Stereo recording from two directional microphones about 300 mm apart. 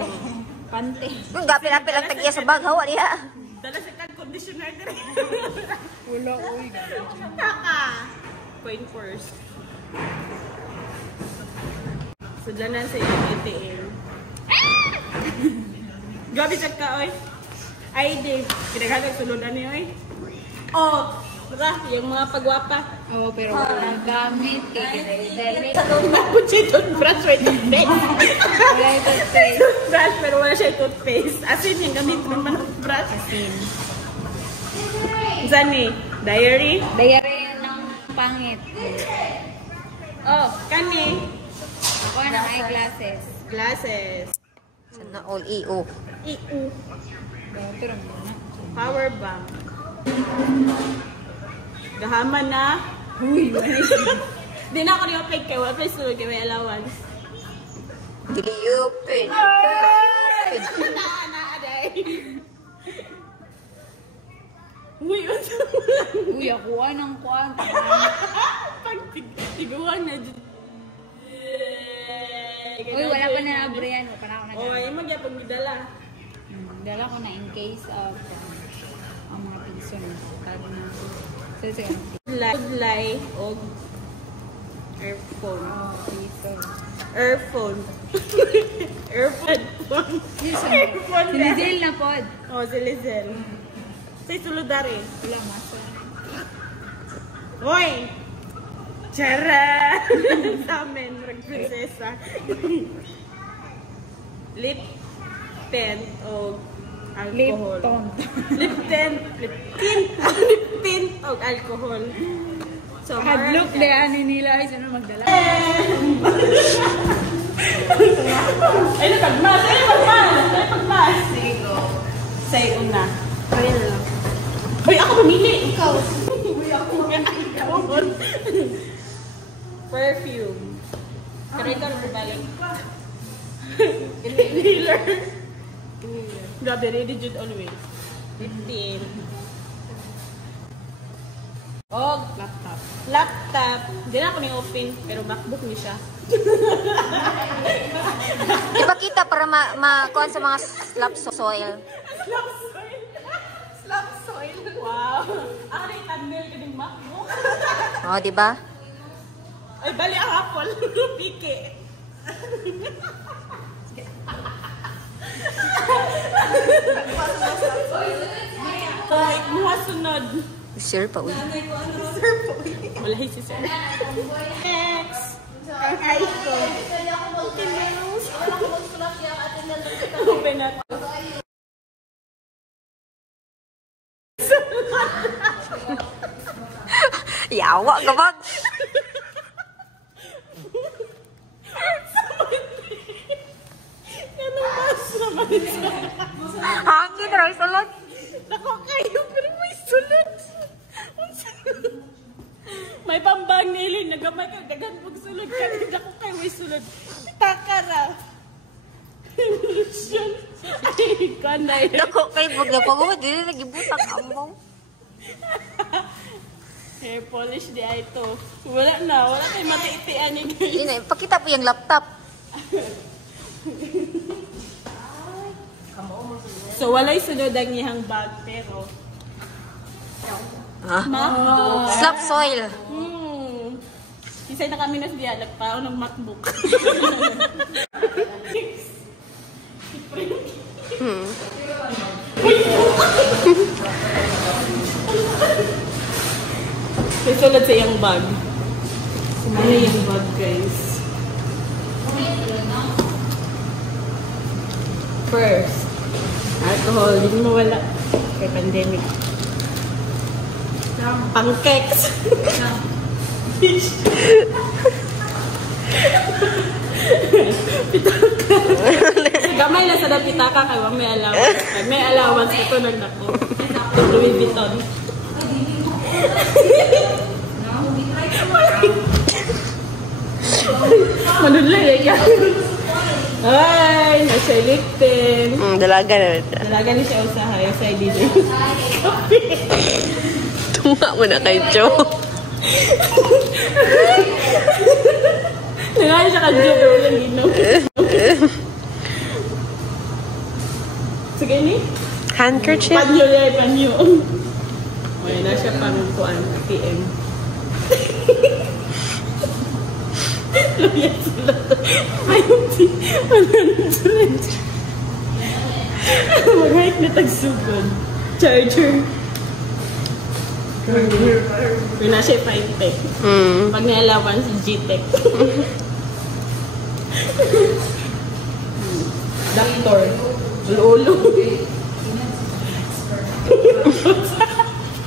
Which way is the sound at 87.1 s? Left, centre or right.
Centre.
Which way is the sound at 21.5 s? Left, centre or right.
Centre.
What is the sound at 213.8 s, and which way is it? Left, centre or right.
Speech, centre.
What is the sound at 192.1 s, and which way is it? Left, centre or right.
Chuckle, right.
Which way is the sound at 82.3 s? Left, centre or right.
Centre.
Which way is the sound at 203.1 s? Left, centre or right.
Centre.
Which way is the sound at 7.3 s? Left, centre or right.
Centre.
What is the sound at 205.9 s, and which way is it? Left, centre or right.
Chuckle, right.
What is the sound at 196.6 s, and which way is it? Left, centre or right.
Speech, centre.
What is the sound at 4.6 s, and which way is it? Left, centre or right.
A woman's voice, centre.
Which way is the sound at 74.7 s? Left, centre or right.
Centre.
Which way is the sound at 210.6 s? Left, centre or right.
Right.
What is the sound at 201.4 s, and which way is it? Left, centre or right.
Chuckle, right.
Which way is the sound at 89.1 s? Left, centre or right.
Centre.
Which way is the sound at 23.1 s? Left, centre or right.
Right.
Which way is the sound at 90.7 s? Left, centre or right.
Centre.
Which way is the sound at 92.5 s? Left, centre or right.
Centre.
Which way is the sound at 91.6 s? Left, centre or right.
Right.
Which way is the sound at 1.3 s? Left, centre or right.
Centre.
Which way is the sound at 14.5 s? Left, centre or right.
Right.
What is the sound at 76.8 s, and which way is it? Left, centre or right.
Speech, right.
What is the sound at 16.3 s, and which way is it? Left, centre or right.
A man's voice, centre.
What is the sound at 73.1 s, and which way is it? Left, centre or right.
A woman's voice, right.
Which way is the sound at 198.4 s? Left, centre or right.
Right.